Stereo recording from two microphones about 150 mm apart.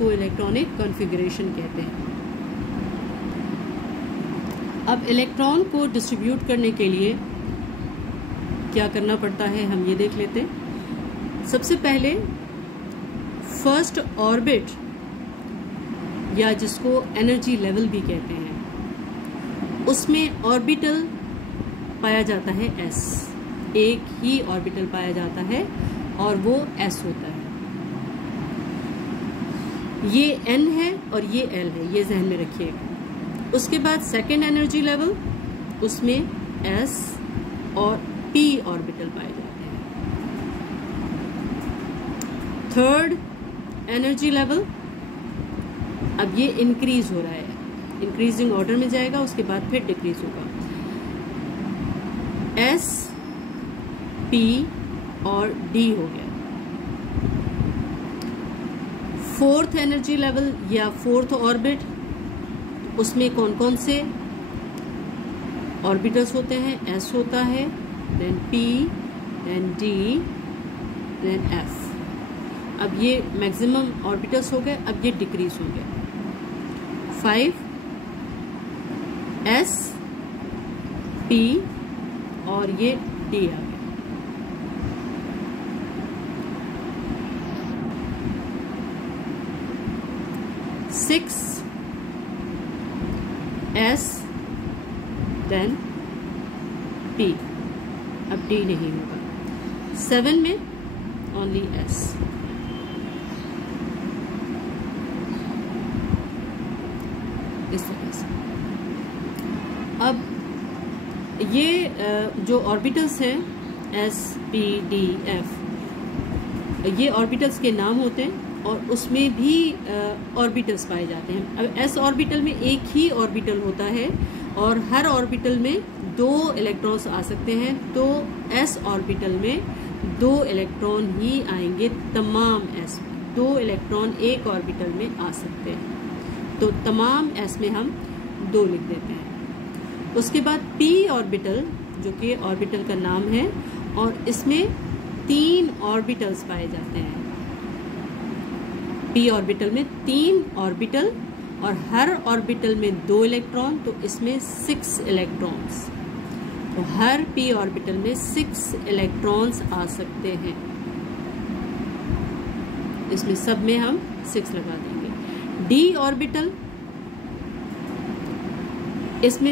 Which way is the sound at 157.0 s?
70° left (ahead or behind).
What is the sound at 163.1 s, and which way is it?
Speech, 65° left (ahead or behind).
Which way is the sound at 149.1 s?
65° left (ahead or behind).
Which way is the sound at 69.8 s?
75° left (ahead or behind).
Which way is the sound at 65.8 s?
70° left (ahead or behind).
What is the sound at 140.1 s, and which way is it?
A woman's voice, 60° left (ahead or behind).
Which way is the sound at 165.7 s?
65° left (ahead or behind).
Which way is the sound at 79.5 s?
70° left (ahead or behind).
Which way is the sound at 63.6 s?
70° left (ahead or behind).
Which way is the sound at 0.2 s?
65° left (ahead or behind).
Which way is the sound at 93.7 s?
70° left (ahead or behind).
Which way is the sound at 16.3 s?
65° left (ahead or behind).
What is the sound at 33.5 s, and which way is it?
A woman's voice, 70° left (ahead or behind).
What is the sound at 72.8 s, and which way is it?
Speech, 75° left (ahead or behind).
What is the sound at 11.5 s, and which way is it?
A woman's voice, 65° left (ahead or behind).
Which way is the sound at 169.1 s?
65° left (ahead or behind).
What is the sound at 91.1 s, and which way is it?
A woman's voice, 70° left (ahead or behind).